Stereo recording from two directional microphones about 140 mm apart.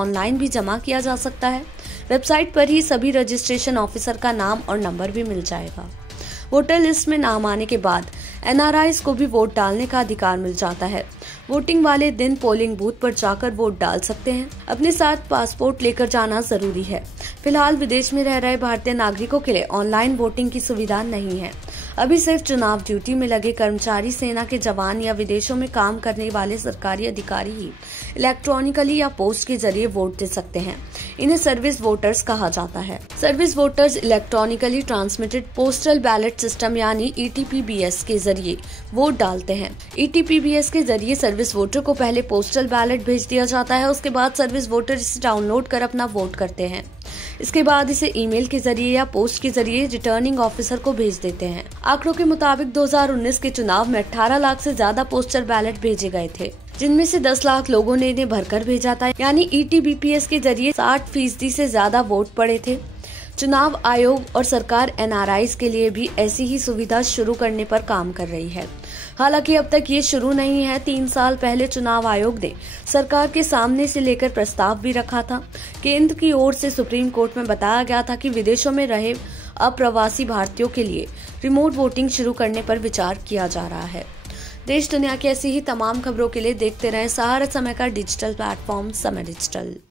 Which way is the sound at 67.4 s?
10° right (ahead or behind).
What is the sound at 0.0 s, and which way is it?
A woman's voice, 5° right (ahead or behind).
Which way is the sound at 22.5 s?
15° right (ahead or behind).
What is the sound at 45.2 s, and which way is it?
A woman's voice, 5° right (ahead or behind).